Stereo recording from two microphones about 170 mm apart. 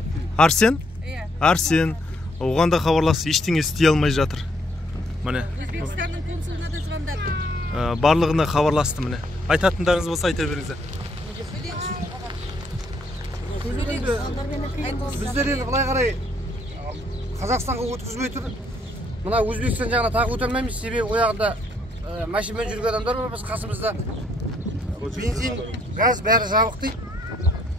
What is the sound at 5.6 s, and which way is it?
Speech, 90° right.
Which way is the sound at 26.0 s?
50° right (ahead or behind).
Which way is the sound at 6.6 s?
85° right.